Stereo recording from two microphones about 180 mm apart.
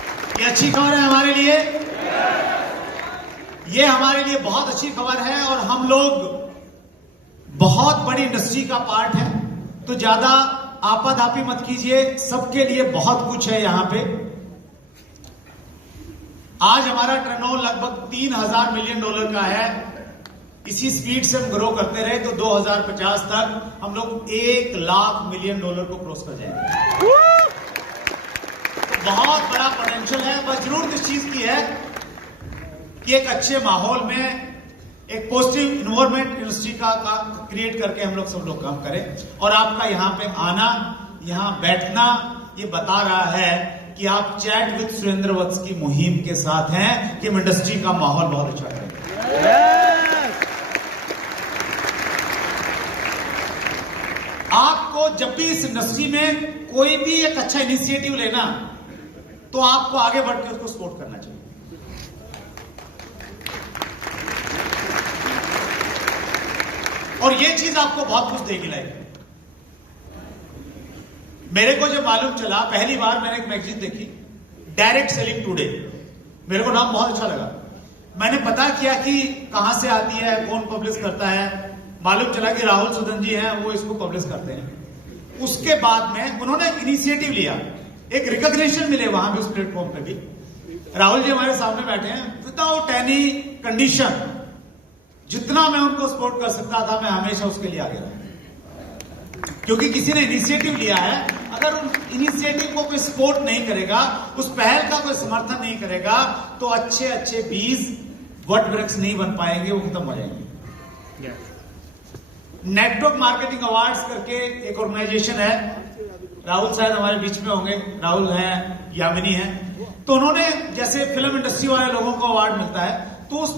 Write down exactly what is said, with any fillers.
ये अच्छी खबर है हमारे लिए, ये हमारे लिए बहुत अच्छी खबर है और हम लोग बहुत बड़ी इंडस्ट्री का पार्ट है, तो ज्यादा आपाधापी मत कीजिए, सबके लिए बहुत कुछ है यहां पे। आज हमारा टर्नओवर लगभग तीन हजार मिलियन डॉलर का है। इसी स्पीड से हम ग्रो करते रहे तो दो हजार पचास तक हम लोग एक लाख मिलियन डॉलर को क्रॉस कर जाएंगे। तो बहुत बड़ा पोटेंशियल है। बस जरूरत इस चीज की है कि एक अच्छे माहौल में एक पॉजिटिव इन्वायरमेंट इंडस्ट्री का, का क्रिएट करके हम लोग सब लोग काम करें। और आपका यहां पे आना, यहां बैठना, ये बता रहा है कि आप चैट विद सुरेंद्र वत्स की मुहिम के साथ हैं कि इंडस्ट्री का माहौल बहुत अच्छा है। आपको जब भी इस इंडस्ट्री में कोई भी एक अच्छा इनिशिएटिव लेना तो आपको आगे बढ़ के उसको सपोर्ट करना चाहिए। और ये चीज आपको बहुत कुछ देगी लाइफ में। मेरे को जब मालूम चला, पहली बार मैंने एक मैगजीन देखी, डायरेक्ट सेलिंग टुडे, मेरे को नाम बहुत अच्छा लगा। मैंने पता किया कि कहां से आती है, कौन पब्लिश करता है। मालूम चला कि राहुल सुदन जी हैं, वो इसको पब्लिश करते हैं। उसके बाद में उन्होंने इनिशिएटिव लिया, एक रिकॉग्निशन मिले वहां भी, उस प्लेटफॉर्म पे भी। राहुल जी हमारे सामने बैठे हैं, विदाउट एनी कंडीशन जितना मैं उनको सपोर्ट कर सकता था मैं हमेशा उसके लिए आगे रहा, क्योंकि किसी ने इनिशिएटिव लिया है। अगर उस इनिशिएटिव को कोई सपोर्ट नहीं करेगा, उस पहल का कोई समर्थन नहीं करेगा, तो अच्छे अच्छे बीज वट वृक्ष नहीं बन पाएंगे, वो खत्म हो जाएंगे। yeah. नेटवर्क मार्केटिंग अवार्ड्स करके एक ऑर्गेनाइजेशन है, राहुल शायद हमारे बीच में होंगे, राहुल हैं, यामिनी हैं, तो उन्होंने, जैसे फिल्म इंडस्ट्री वाले लोगों को अवार्ड मिलता है, तो उस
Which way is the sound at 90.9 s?
10° right (ahead or behind).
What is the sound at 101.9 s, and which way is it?
Speech, 55° left (ahead or behind).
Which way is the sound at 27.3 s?
60° left (ahead or behind).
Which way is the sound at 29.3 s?
10° right (ahead or behind).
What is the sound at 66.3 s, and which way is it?
Applause, 75° right (ahead or behind).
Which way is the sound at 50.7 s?
60° left (ahead or behind).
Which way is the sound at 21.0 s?
10° right (ahead or behind).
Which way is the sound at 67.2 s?
10° right (ahead or behind).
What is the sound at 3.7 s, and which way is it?
A man's voice, 10° right (ahead or behind).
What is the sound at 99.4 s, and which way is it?
A man's voice, 10° right (ahead or behind).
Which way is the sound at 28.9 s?
55° left (ahead or behind).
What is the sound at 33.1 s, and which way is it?
A man's voice, 10° right (ahead or behind).